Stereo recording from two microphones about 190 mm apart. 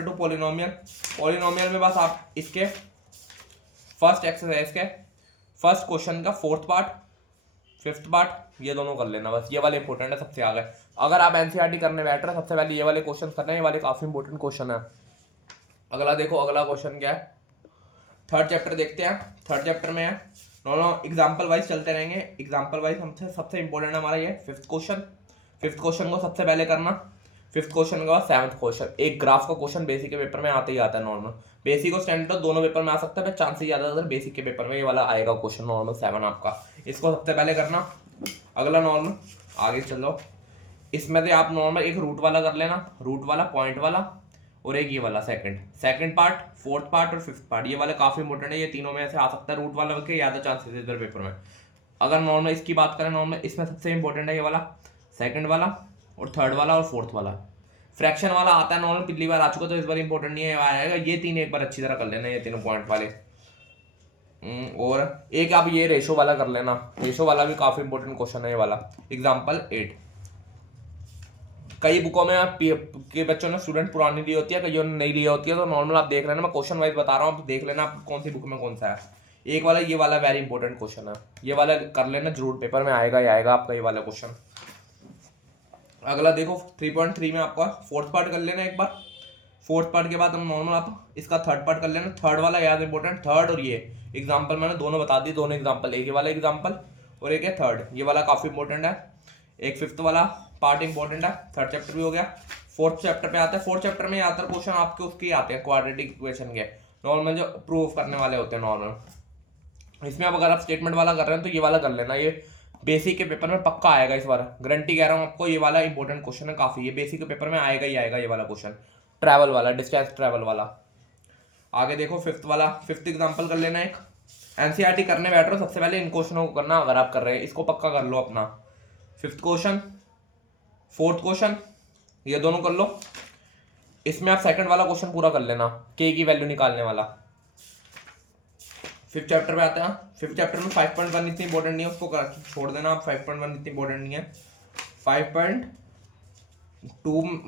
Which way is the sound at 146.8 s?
40° right (ahead or behind).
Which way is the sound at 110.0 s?
35° right (ahead or behind).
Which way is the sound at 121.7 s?
40° right (ahead or behind).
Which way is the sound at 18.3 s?
35° right (ahead or behind).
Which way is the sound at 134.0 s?
35° right (ahead or behind).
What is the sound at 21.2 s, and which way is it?
Speech, 35° right (ahead or behind).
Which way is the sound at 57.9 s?
35° right (ahead or behind).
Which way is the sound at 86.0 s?
40° right (ahead or behind).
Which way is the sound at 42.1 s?
35° right (ahead or behind).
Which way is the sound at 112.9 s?
40° right (ahead or behind).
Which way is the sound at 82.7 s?
25° right (ahead or behind).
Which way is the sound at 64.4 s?
40° right (ahead or behind).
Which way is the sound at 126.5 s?
25° right (ahead or behind).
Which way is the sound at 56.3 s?
40° right (ahead or behind).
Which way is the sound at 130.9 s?
45° right (ahead or behind).